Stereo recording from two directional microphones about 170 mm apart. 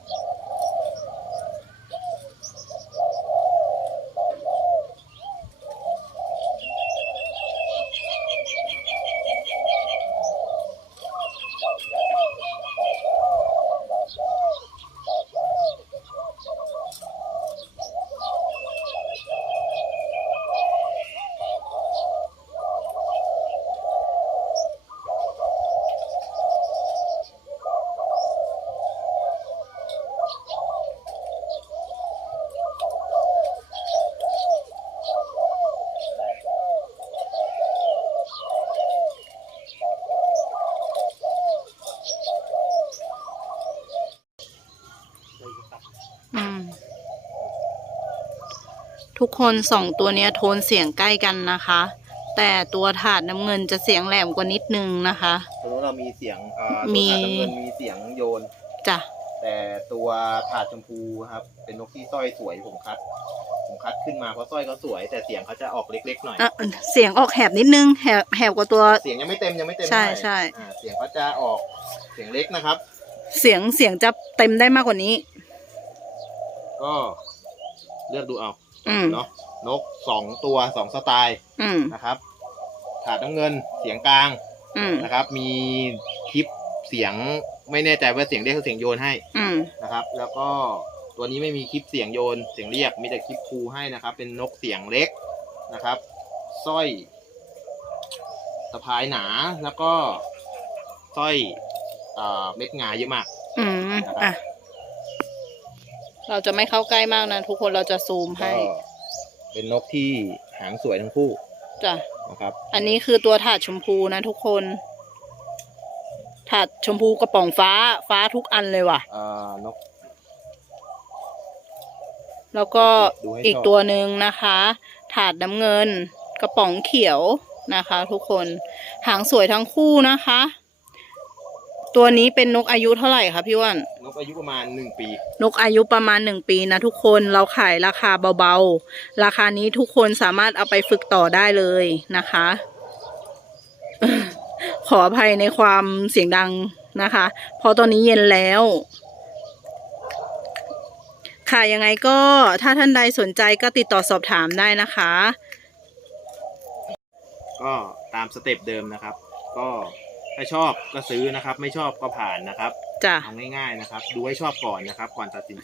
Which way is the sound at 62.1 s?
5° right (ahead or behind).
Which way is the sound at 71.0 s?
5° left (ahead or behind).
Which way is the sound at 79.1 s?
Centre (ahead or behind).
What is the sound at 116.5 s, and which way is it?
Speech, 10° left (ahead or behind).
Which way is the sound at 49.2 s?
10° left (ahead or behind).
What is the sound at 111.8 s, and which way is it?
Speech, 5° left (ahead or behind).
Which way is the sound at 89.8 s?
Centre (ahead or behind).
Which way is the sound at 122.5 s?
10° left (ahead or behind).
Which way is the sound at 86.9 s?
Centre (ahead or behind).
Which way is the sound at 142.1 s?
10° left (ahead or behind).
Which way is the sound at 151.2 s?
10° left (ahead or behind).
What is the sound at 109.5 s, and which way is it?
Speech, 50° right (ahead or behind).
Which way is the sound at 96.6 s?
Centre (ahead or behind).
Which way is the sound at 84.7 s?
10° left (ahead or behind).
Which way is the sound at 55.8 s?
50° right (ahead or behind).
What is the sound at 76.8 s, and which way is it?
Speech, 5° right (ahead or behind).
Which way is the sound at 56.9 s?
5° left (ahead or behind).